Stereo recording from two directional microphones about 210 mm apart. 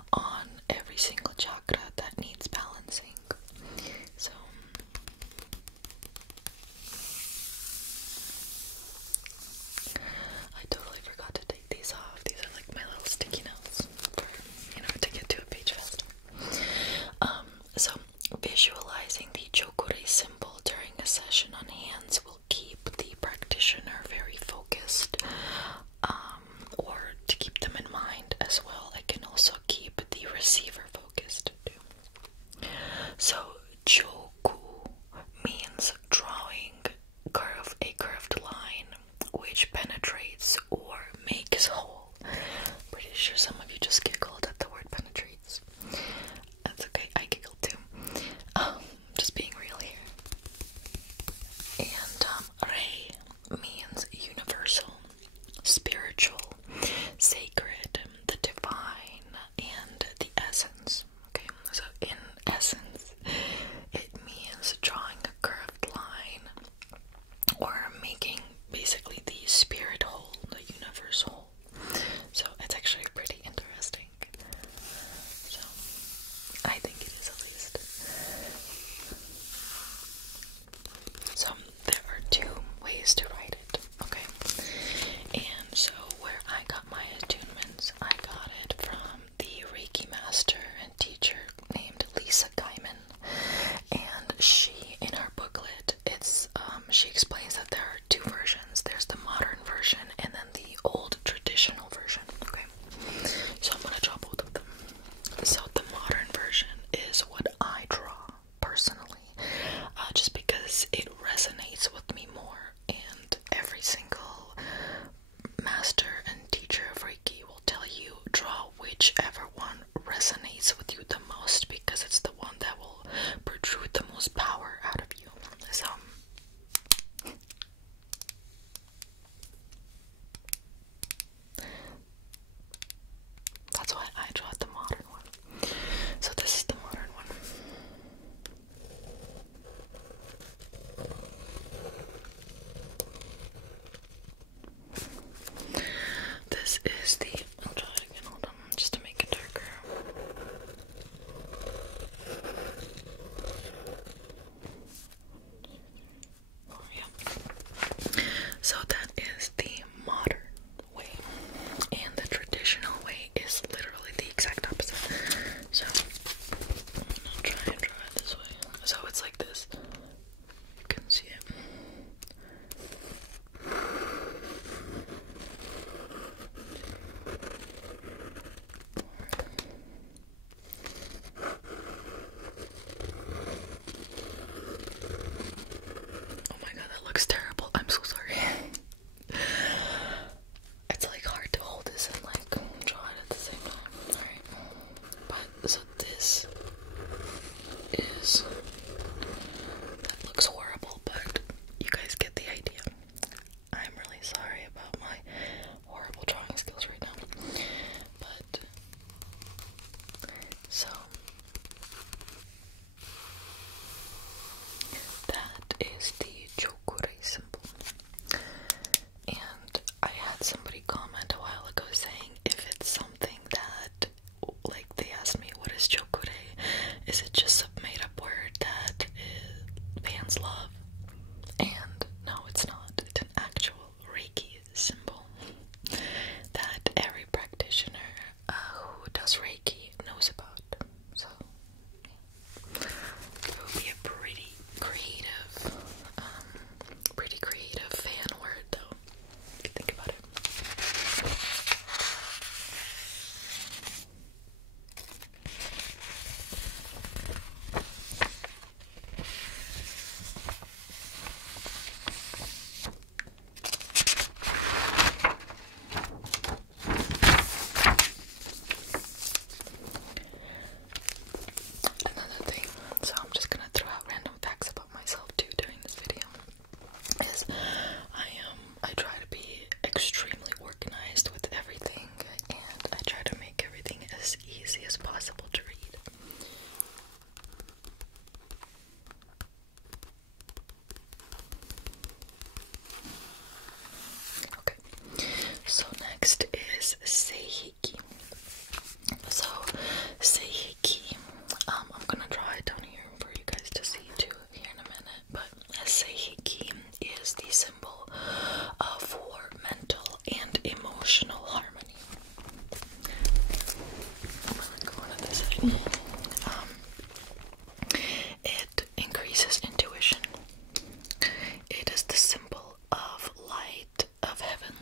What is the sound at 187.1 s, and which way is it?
Whispering, 85° right.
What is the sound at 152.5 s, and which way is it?
Scrape, 65° left (ahead or behind).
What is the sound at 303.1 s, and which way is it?
Whispering, 25° right (ahead or behind).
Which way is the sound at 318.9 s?
25° left (ahead or behind).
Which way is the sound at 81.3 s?
20° right (ahead or behind).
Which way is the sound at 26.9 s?
35° right (ahead or behind).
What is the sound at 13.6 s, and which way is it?
Whispering, 25° right (ahead or behind).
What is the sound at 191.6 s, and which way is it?
Whispering, 20° right (ahead or behind).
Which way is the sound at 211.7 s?
90° left.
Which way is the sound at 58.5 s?
15° right (ahead or behind).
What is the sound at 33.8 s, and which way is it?
Whispering, 25° right (ahead or behind).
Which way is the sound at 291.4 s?
55° left (ahead or behind).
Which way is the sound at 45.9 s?
15° right (ahead or behind).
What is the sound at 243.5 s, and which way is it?
Whispering, 35° right (ahead or behind).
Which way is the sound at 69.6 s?
20° right (ahead or behind).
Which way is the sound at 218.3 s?
10° right (ahead or behind).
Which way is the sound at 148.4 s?
10° right (ahead or behind).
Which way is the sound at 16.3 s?
20° right (ahead or behind).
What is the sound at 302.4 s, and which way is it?
Whispering, 40° right (ahead or behind).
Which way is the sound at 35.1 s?
10° right (ahead or behind).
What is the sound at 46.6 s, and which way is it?
Whispering, 30° right (ahead or behind).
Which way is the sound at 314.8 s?
40° right (ahead or behind).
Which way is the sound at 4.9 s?
55° left (ahead or behind).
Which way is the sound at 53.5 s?
15° right (ahead or behind).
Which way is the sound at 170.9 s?
65° right (ahead or behind).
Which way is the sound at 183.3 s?
50° left (ahead or behind).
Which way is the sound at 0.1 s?
25° right (ahead or behind).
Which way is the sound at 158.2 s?
75° right (ahead or behind).